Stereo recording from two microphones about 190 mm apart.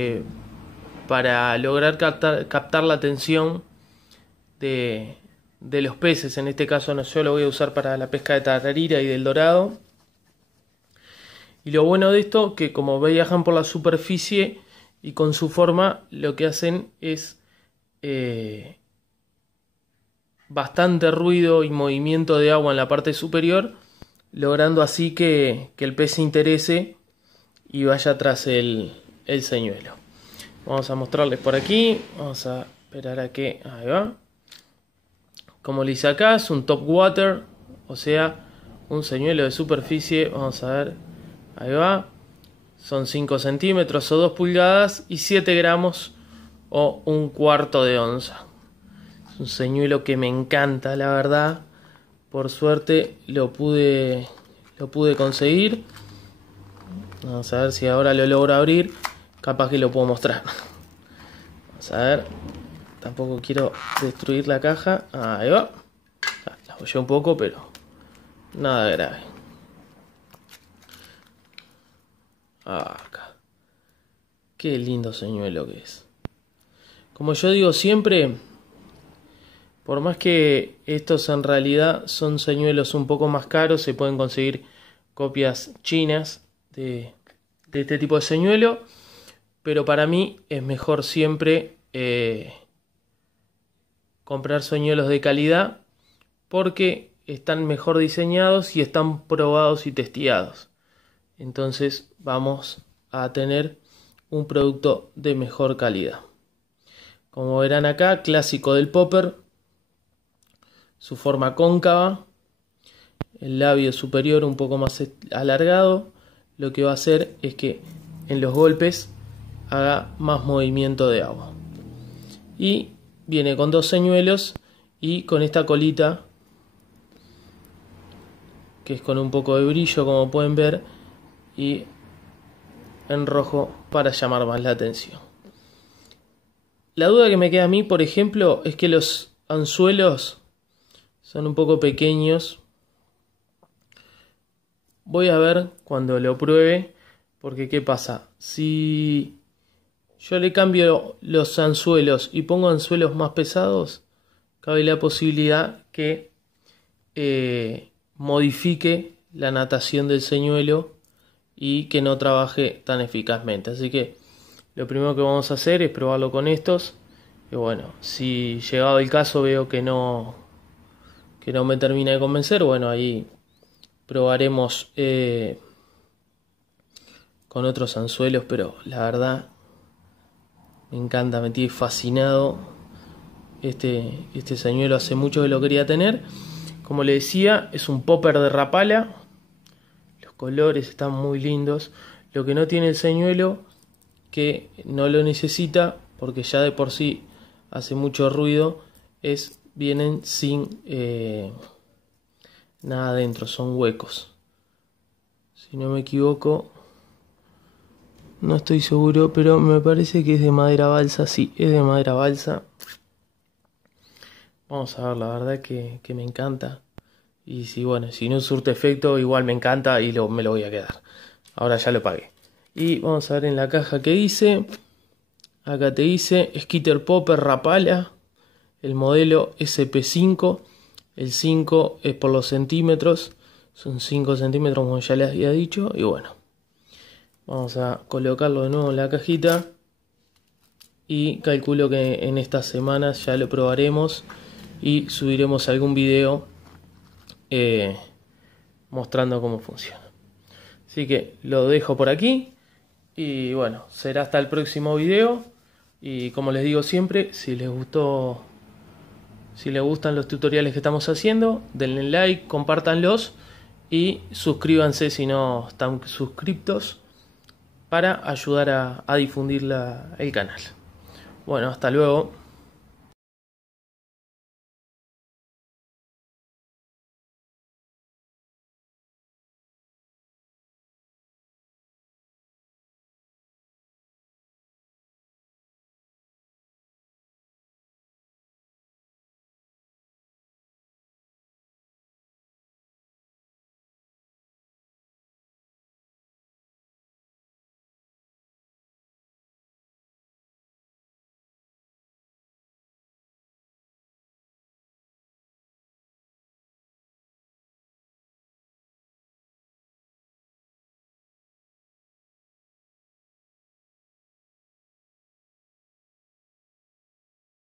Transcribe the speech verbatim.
eh, para lograr captar, captar la atención de, de los peces. En este caso no, yo lo voy a usar para la pesca de tararira y del dorado. Y lo bueno de esto, que como viajan por la superficie y con su forma, lo que hacen es eh, bastante ruido y movimiento de agua en la parte superior, logrando así que, que el pez se interese y vaya tras el, el señuelo. Vamos a mostrarles por aquí. Vamos a esperar a que... Ahí va. Como le hice acá, es un top water, o sea, un señuelo de superficie. Vamos a ver. Ahí va. Son cinco centímetros o dos pulgadas y siete gramos o un cuarto de onza. Es un señuelo que me encanta, la verdad. Por suerte lo pude, lo pude conseguir. Vamos a ver si ahora lo logro abrir. Capaz que lo puedo mostrar. Vamos a ver. Tampoco quiero destruir la caja. Ahí va. La apoyé un poco, pero nada grave. Acá. Qué lindo señuelo que es. Como yo digo siempre, por más que estos en realidad son señuelos un poco más caros, se pueden conseguir copias chinas de, de este tipo de señuelo, pero para mí es mejor siempre eh, comprar señuelos de calidad, porque están mejor diseñados y están probados y testeados. Entonces vamos a tener un producto de mejor calidad. Como verán acá, clásico del popper, su forma cóncava, el labio superior un poco más alargado, lo que va a hacer es que en los golpes haga más movimiento de agua. Y viene con dos señuelos y con esta colita, que es con un poco de brillo, como pueden ver, y en rojo para llamar más la atención. La duda que me queda a mí, por ejemplo, es que los anzuelos son un poco pequeños. Voy a ver cuando lo pruebe, porque ¿qué pasa? Si yo le cambio los anzuelos y pongo anzuelos más pesados, cabe la posibilidad que eh, modifique la natación del señuelo y que no trabaje tan eficazmente. Así que lo primero que vamos a hacer es probarlo con estos. Y bueno, si llegado el caso veo que no, que no me termina de convencer, bueno, ahí probaremos eh, con otros anzuelos, pero la verdad me encanta, me tiene fascinado este, este señuelo, hace mucho que lo quería tener. Como le decía, es un popper de Rapala, los colores están muy lindos. Lo que no tiene el señuelo, que no lo necesita porque ya de por sí hace mucho ruido, es vienen sin eh, nada adentro, son huecos. Si no me equivoco, no estoy seguro, pero me parece que es de madera balsa. Sí, es de madera balsa. Vamos a ver, la verdad que, que me encanta. Y si bueno, si no surte efecto, igual me encanta y lo, me lo voy a quedar. Ahora ya lo pagué. Y vamos a ver en la caja que dice. Acá te dice Skitter Popper Rapala. El modelo S P cinco. El cinco es por los centímetros. Son cinco centímetros como ya les había dicho. Y bueno, vamos a colocarlo de nuevo en la cajita. Y calculo que en estas semanas ya lo probaremos. Y subiremos algún video eh, mostrando cómo funciona. Así que lo dejo por aquí. Y bueno, será hasta el próximo video. Y como les digo siempre, si les gustó, si les gustan los tutoriales que estamos haciendo, denle like, compártanlos y suscríbanse si no están suscriptos para ayudar a, a difundir la, el canal. Bueno, hasta luego.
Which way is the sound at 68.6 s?
25° left (ahead or behind).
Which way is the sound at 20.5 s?
5° right (ahead or behind).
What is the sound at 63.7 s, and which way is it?
Speech, 5° left (ahead or behind).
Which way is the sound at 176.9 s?
25° left (ahead or behind).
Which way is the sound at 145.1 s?
25° left (ahead or behind).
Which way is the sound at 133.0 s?
20° left (ahead or behind).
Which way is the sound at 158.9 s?
25° left (ahead or behind).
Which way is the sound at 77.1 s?
30° left (ahead or behind).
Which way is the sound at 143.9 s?
30° left (ahead or behind).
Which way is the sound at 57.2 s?
25° left (ahead or behind).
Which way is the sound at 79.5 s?
15° left (ahead or behind).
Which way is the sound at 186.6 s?
10° left (ahead or behind).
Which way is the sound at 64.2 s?
25° left (ahead or behind).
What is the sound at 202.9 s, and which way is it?
Speech, 25° left (ahead or behind).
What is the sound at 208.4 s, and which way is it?
Speech, 40° left (ahead or behind).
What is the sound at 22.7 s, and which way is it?
Speech, centre (ahead or behind).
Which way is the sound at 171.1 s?
20° left (ahead or behind).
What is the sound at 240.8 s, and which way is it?
Speech, 25° left (ahead or behind).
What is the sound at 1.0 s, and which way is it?
Speech, centre (ahead or behind).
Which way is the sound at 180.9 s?
25° left (ahead or behind).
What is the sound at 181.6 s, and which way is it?
Speech, 25° left (ahead or behind).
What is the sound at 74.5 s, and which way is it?
Speech, 25° left (ahead or behind).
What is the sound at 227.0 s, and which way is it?
Speech, 30° left (ahead or behind).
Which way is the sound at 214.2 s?
5° left (ahead or behind).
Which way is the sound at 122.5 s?
25° left (ahead or behind).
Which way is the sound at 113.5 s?
25° left (ahead or behind).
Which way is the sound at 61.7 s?
25° left (ahead or behind).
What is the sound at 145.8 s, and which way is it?
Speech, 10° left (ahead or behind).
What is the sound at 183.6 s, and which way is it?
Speech, 25° left (ahead or behind).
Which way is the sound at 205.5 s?
30° left (ahead or behind).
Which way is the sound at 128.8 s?
25° left (ahead or behind).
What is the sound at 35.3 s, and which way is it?
Speech, 5° right (ahead or behind).